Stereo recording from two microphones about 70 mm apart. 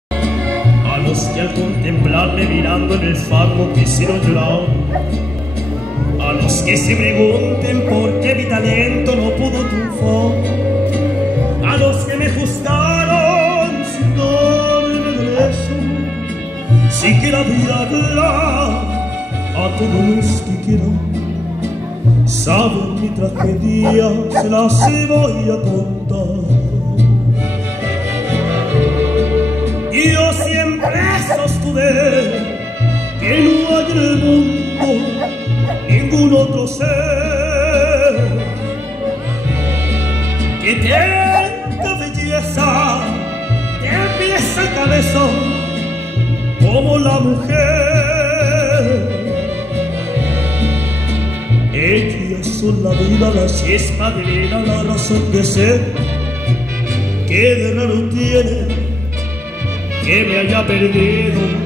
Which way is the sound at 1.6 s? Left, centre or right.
Right.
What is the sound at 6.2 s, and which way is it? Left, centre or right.
Music, right.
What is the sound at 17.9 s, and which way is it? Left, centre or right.
Music, right.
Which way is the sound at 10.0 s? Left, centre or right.
Centre.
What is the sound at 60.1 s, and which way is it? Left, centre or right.
Music, right.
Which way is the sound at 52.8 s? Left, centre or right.
Right.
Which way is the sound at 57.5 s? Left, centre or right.
Centre.